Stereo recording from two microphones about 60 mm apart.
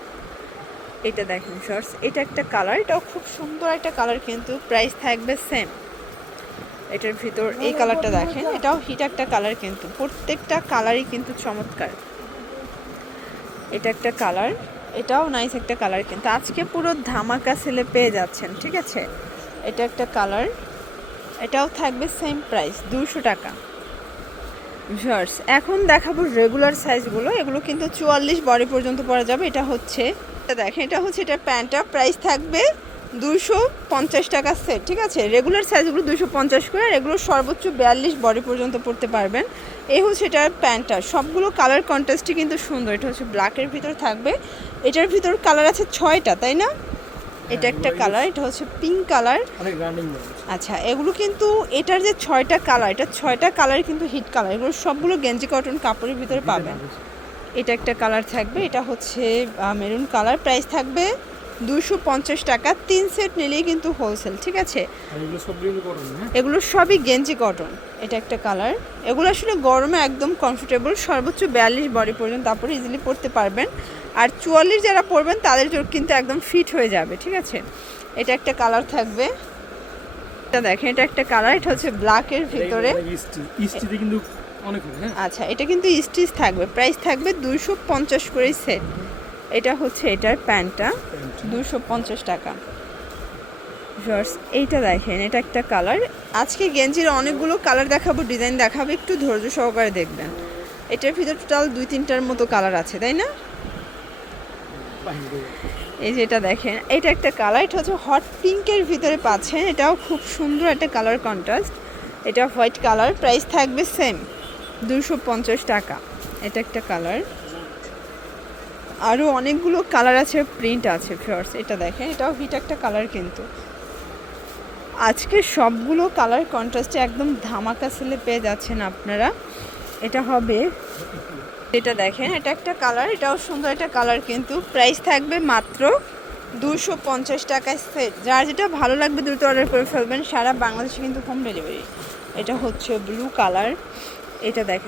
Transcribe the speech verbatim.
এটা দেখেন শর্টস, এটা একটা কালার, এটাও খুব সুন্দর একটা কালার, কিন্তু প্রাইস থাকবে সেম। এটার ভিতর এই কালারটা দেখেন, এটাও হিট একটা কালার, কিন্তু প্রত্যেকটা কালারই কিন্তু চমৎকার। এটা একটা কালার, এটাও নাইস একটা কালার, কিন্তু আজকে পুরো ধামাকা সেলে পেয়ে যাচ্ছেন, ঠিক আছে। এটা একটা কালার, এটাও থাকবে সেম প্রাইস দুশো টাকা। ভিউয়ার্স এখন দেখাবো রেগুলার সাইজগুলো, এগুলো কিন্তু চুয়াল্লিশ বডি পর্যন্ত পরা যাবে। এটা হচ্ছে, এটা দেখেন, এটা হচ্ছে এটার প্যান্টটা, প্রাইস থাকবে দুশো পঞ্চাশ টাকা সেট, ঠিক আছে। রেগুলার সাইজগুলো দুশো পঞ্চাশ করে, আর এগুলো সর্বোচ্চ বিয়াল্লিশ বডি পর্যন্ত পরতে পারবেন। এই হচ্ছে এটার প্যান্টটা, সবগুলো কালার কন্ট্রাস্টই কিন্তু সুন্দর। এটা হচ্ছে ব্ল্যাকের ভিতর থাকবে, এটার ভিতর কালার আছে ছয়টা, তাই না? এটা একটা কালার, এটা হচ্ছে পিঙ্ক কালার। আচ্ছা, এগুলো কিন্তু এটার যে ছয়টা কালার, এটা ছয়টা কালার কিন্তু হিট কালার, এগুলো সবগুলো গেঞ্জি কটন কাপড়ের ভিতরে পাবেন। এটা একটা কালার থাকবে, এটা হচ্ছে মেরুন কালার, প্রাইস থাকবে দুশো পঞ্চাশ টাকা। তিন সেট নিলেই কিন্তু হোলসেল, ঠিক আছে। এগুলো সবই গেঞ্জি কটন। এটা একটা কালার, এগুলো আসলে গরমে একদম কমফোর্টেবল, সর্বোচ্চ বিয়াল্লিশ বডি পর্যন্ত তারপরে ইজিলি পরতে পারবেন। আর চুয়াল্লিশ যারা পরবেন তাদের জন্য কিন্তু একদম ফিট হয়ে যাবে, ঠিক আছে। এটা একটা কালার থাকবে, এটা দেখেন, এটা একটা কালার, এটা হচ্ছে ব্ল্যাকের ভিতরে। আচ্ছা, এটা কিন্তু স্টিচ থাকবে, প্রাইস থাকবে দুশো পঞ্চাশ করে সেট। এটা হচ্ছে এটার প্যান্টটা, দুশো পঞ্চাশ টাকা। ভিউয়ার্স এইটা দেখেন, এটা একটা কালার। আজকে গেঞ্জির অনেকগুলো কালার দেখাবো, ডিজাইন দেখাবো, একটু ধৈর্য সহকারে দেখবেন। এটার ভিতর টোটাল দুই তিনটার মতো কালার আছে, তাই না? এই যে এটা দেখেন, এটা একটা কালার, এটা হচ্ছে হট পিঙ্কের ভিতরে পাচ্ছেন, এটাও খুব সুন্দর একটা কালার কন্ট্রাস্ট। এটা হোয়াইট কালার, প্রাইস থাকবে সেম দুশো পঞ্চাশ টাকা। এটা একটা কালার, আরও অনেকগুলো কালার আছে, প্রিন্ট আছে। ফিওর্স এটা দেখেন, এটাও হিট একটা কালার, কিন্তু আজকে সবগুলো কালার কন্ট্রাস্টে একদম ধামাকা সেলে পেয়ে যাচ্ছেন আপনারা। এটা হবে, এটা দেখেন, এটা একটা কালার, এটাও সুন্দর একটা কালার, কিন্তু প্রাইস থাকবে মাত্র দুশো পঞ্চাশ টাকায় সেট। যার যেটা ভালো লাগবে দ্রুত অর্ডার করে ফেলবেন, সারা বাংলাদেশে কিন্তু হোম ডেলিভারি। এটা হচ্ছে ব্লু কালার, এটা দেখেন।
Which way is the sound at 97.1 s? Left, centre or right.
Centre.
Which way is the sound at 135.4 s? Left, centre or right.
Left.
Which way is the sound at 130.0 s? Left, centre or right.
Left.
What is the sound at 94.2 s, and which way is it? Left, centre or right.
Speech, left.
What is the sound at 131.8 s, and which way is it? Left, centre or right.
Speech, left.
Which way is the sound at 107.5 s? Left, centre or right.
Centre.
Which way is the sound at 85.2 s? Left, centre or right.
Centre.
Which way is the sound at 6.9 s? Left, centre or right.
Left.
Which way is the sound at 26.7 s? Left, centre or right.
Left.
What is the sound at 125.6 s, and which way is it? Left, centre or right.
A woman's voice, centre.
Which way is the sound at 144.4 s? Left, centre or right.
Left.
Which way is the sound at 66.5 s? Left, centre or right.
Left.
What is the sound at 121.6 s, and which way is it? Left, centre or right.
Speech, centre.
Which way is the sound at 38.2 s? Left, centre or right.
Centre.